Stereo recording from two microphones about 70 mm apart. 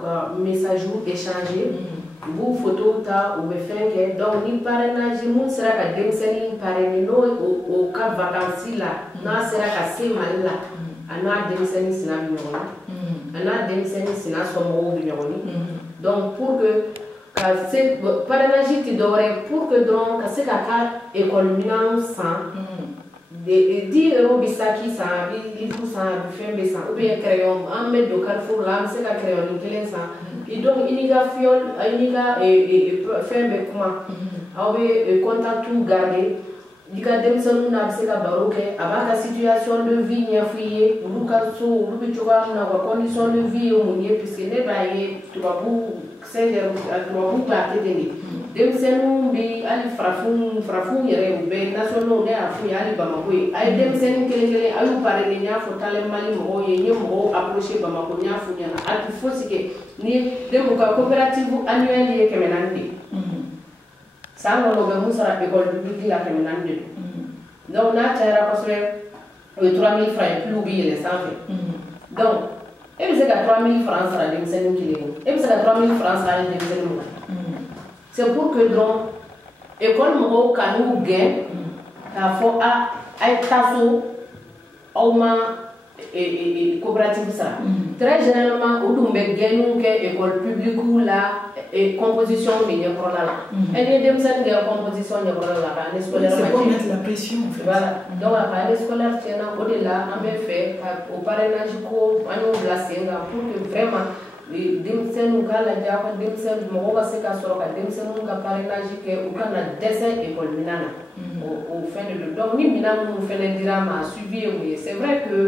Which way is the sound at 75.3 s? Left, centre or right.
Centre.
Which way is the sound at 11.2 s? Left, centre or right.
Centre.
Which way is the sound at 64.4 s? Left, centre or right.
Centre.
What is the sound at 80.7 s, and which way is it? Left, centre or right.
A woman's voice, centre.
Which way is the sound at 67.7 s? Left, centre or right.
Centre.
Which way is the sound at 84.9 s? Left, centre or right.
Centre.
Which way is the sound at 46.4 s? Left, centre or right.
Centre.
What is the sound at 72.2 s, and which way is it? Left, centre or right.
A woman's voice, centre.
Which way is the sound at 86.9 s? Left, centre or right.
Centre.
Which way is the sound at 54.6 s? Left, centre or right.
Centre.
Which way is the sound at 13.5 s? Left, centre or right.
Centre.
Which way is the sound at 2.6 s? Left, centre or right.
Centre.